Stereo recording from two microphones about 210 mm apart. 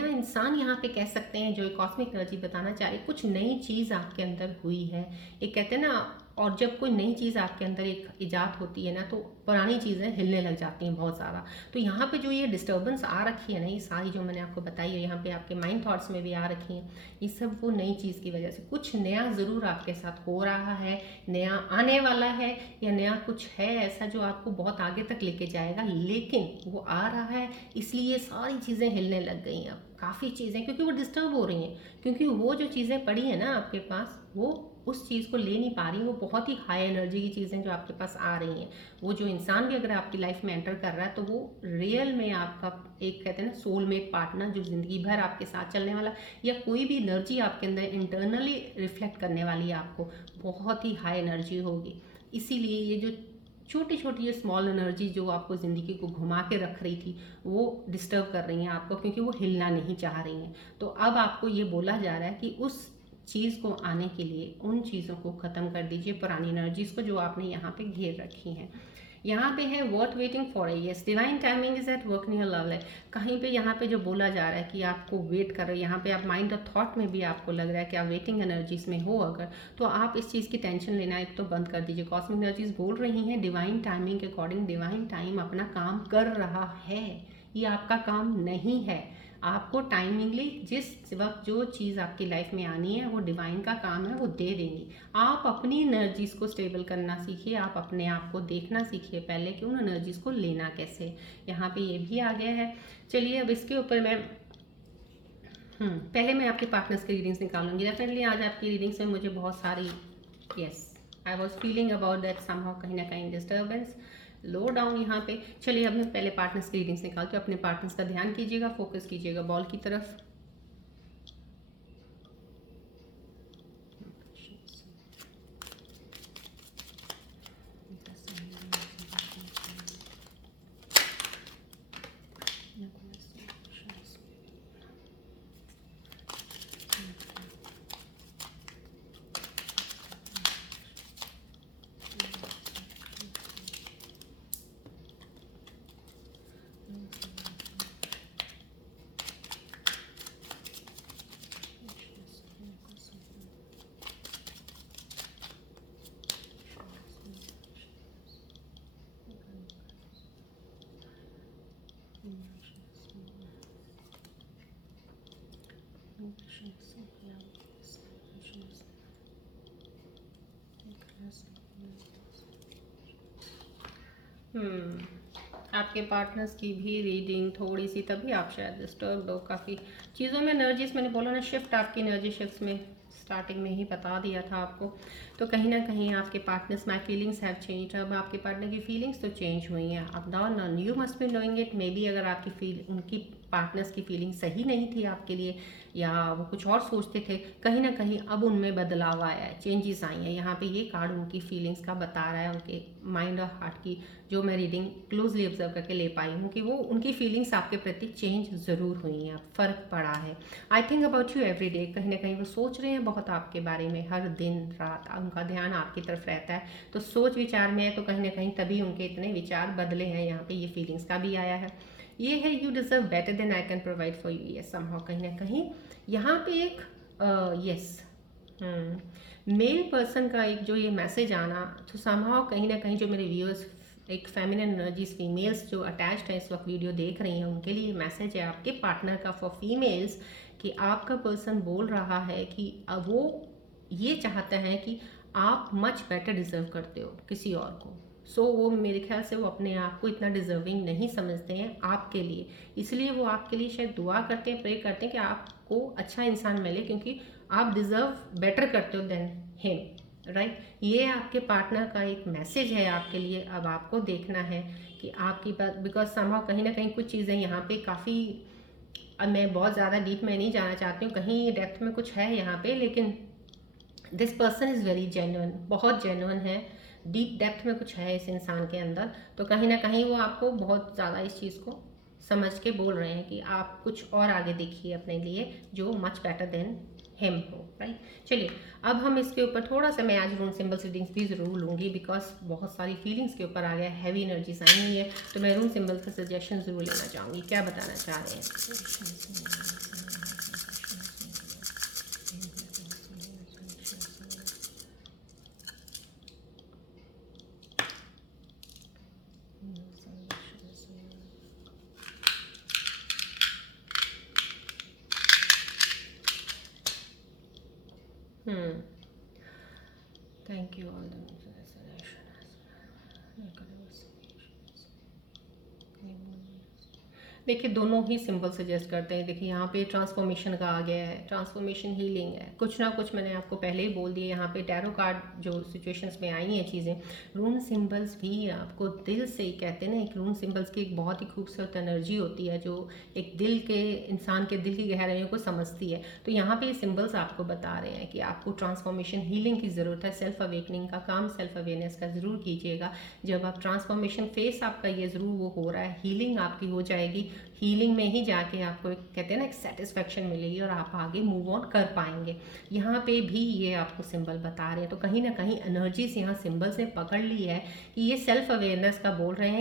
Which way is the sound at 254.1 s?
55° right (ahead or behind).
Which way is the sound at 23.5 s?
55° right (ahead or behind).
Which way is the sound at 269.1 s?
55° right (ahead or behind).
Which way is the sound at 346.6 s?
55° right (ahead or behind).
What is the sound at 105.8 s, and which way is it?
A woman's voice, 55° right (ahead or behind).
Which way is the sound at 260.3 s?
55° right (ahead or behind).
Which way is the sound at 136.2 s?
20° right (ahead or behind).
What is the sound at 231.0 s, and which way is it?
A woman's voice, 55° right (ahead or behind).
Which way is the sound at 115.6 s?
55° right (ahead or behind).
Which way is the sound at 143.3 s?
20° right (ahead or behind).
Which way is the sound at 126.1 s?
20° right (ahead or behind).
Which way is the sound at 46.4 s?
55° right (ahead or behind).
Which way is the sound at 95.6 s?
55° right (ahead or behind).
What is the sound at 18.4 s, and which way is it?
A woman's voice, 55° right (ahead or behind).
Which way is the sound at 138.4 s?
25° right (ahead or behind).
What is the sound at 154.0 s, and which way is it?
Scissors, 20° right (ahead or behind).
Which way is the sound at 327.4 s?
55° right (ahead or behind).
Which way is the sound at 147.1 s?
20° right (ahead or behind).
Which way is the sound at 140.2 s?
20° right (ahead or behind).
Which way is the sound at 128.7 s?
20° right (ahead or behind).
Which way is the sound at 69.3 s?
55° right (ahead or behind).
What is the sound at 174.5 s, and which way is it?
A woman's voice, 55° right (ahead or behind).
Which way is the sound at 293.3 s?
55° right (ahead or behind).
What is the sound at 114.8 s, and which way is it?
A woman's voice, 55° right (ahead or behind).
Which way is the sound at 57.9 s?
55° right (ahead or behind).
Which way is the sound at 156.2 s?
Centre (ahead or behind).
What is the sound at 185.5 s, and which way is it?
A woman's voice, 55° right (ahead or behind).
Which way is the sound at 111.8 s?
55° right (ahead or behind).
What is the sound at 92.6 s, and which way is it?
A woman's voice, 55° right (ahead or behind).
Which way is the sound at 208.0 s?
55° right (ahead or behind).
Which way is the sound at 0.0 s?
55° right (ahead or behind).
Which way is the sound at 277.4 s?
55° right (ahead or behind).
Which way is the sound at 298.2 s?
15° right (ahead or behind).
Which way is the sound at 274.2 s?
55° right (ahead or behind).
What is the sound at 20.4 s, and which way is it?
A woman's voice, 60° right (ahead or behind).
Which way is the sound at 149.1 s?
20° right (ahead or behind).